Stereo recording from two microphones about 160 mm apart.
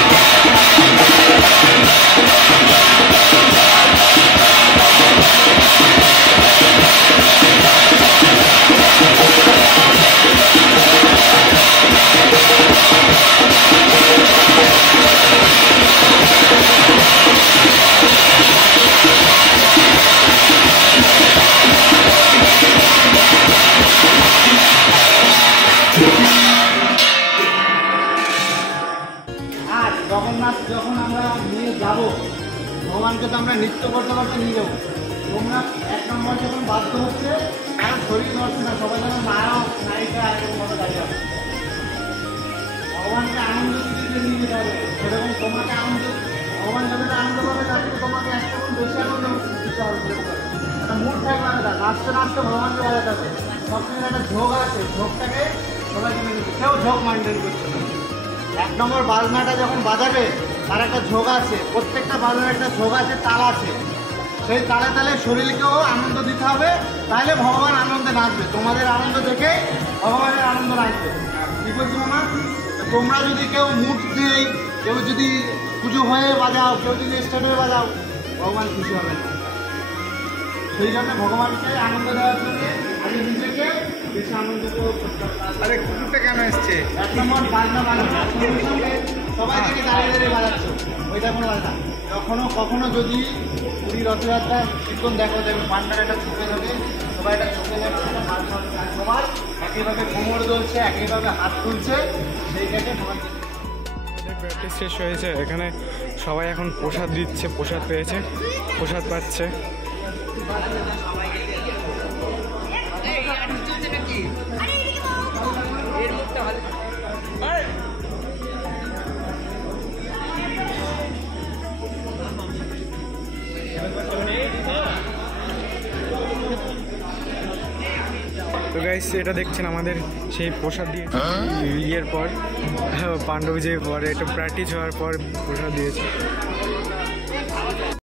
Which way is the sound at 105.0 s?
5° right (ahead or behind).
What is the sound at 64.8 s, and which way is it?
Speech, centre (ahead or behind).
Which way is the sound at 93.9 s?
Centre (ahead or behind).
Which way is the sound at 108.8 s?
Centre (ahead or behind).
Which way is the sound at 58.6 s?
Centre (ahead or behind).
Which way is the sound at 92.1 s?
Centre (ahead or behind).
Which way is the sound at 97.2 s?
Centre (ahead or behind).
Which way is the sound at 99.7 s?
Centre (ahead or behind).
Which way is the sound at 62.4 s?
Centre (ahead or behind).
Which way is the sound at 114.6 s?
15° right (ahead or behind).